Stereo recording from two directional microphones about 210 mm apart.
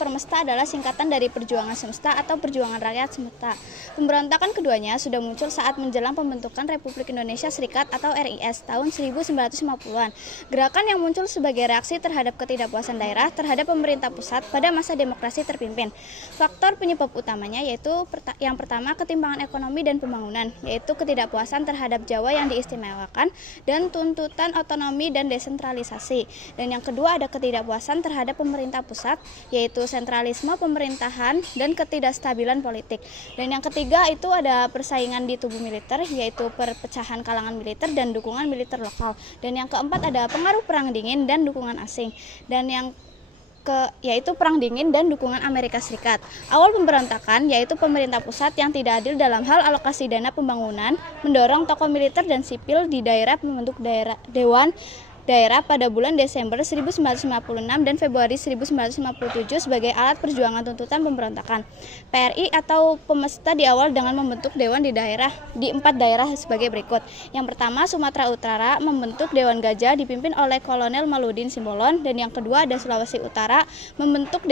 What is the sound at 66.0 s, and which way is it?
A woman's voice, 20° left (ahead or behind).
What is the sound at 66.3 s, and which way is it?
A woman's voice, 40° left (ahead or behind).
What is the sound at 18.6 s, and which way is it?
A woman's voice, 40° left (ahead or behind).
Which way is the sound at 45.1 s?
40° left (ahead or behind).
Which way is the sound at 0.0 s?
30° left (ahead or behind).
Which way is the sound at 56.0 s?
30° left (ahead or behind).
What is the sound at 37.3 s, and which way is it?
A woman's voice, 30° left (ahead or behind).